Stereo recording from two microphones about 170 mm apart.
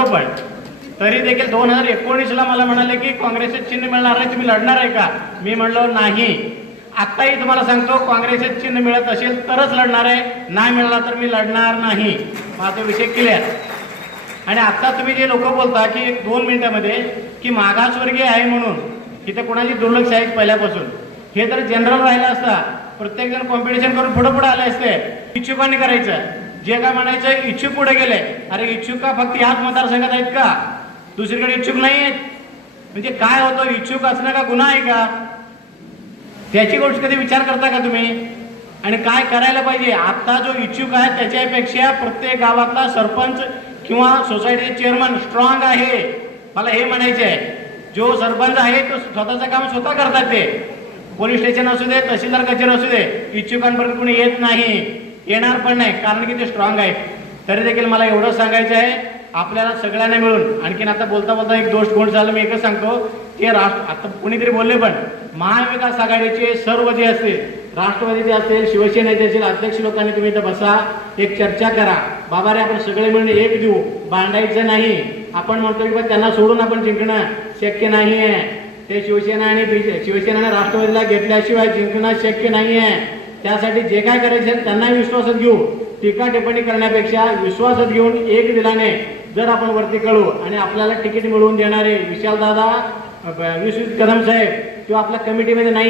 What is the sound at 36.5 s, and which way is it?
A man's voice, 40° right (ahead or behind).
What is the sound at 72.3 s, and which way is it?
A man's voice, 40° right (ahead or behind).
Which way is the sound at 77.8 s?
40° right (ahead or behind).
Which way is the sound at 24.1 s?
40° right (ahead or behind).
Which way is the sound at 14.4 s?
40° right (ahead or behind).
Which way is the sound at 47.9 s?
40° right (ahead or behind).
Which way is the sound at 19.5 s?
40° right (ahead or behind).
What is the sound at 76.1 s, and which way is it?
A man's voice, 40° right (ahead or behind).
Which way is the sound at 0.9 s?
40° right (ahead or behind).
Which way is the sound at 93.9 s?
35° right (ahead or behind).